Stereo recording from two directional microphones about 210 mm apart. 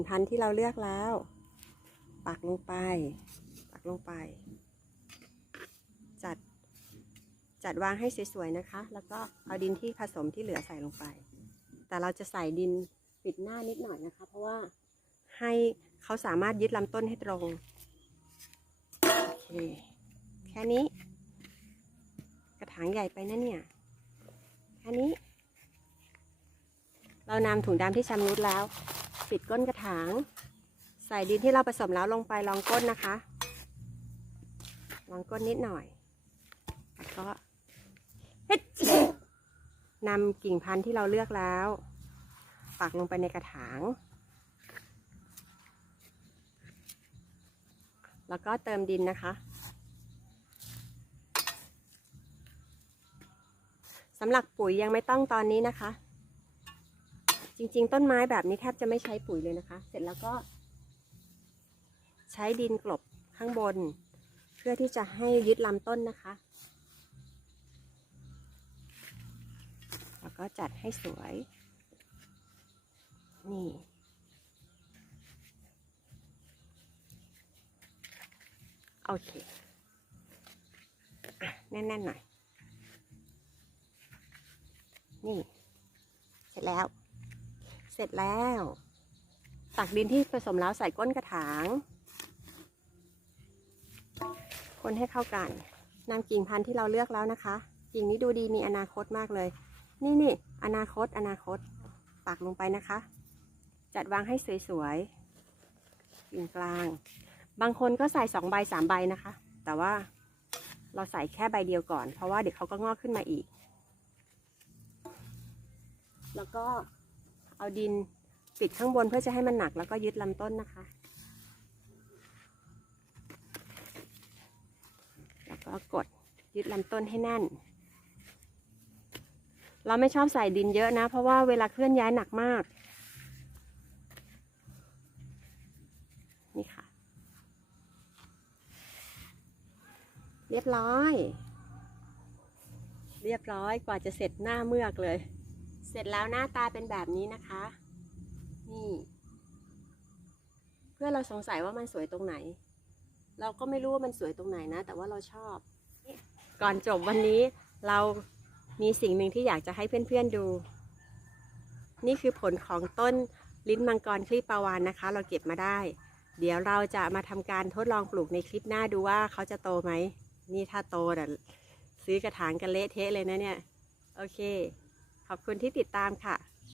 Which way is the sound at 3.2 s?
Centre (ahead or behind).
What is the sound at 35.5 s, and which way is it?
Speech, centre (ahead or behind).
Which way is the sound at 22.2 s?
Centre (ahead or behind).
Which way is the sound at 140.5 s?
20° right (ahead or behind).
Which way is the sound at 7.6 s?
Centre (ahead or behind).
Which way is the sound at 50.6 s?
Centre (ahead or behind).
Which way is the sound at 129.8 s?
5° right (ahead or behind).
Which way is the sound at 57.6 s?
5° right (ahead or behind).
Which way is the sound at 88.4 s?
15° right (ahead or behind).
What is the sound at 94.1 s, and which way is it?
Music, 15° left (ahead or behind).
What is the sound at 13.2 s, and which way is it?
Speech, 20° left (ahead or behind).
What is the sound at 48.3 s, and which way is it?
Speech, centre (ahead or behind).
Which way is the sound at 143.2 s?
5° left (ahead or behind).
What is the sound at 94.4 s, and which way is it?
Speech, centre (ahead or behind).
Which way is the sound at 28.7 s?
Centre (ahead or behind).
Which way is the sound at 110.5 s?
5° left (ahead or behind).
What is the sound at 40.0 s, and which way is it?
Speech, 10° right (ahead or behind).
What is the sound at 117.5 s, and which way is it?
Speech, 5° left (ahead or behind).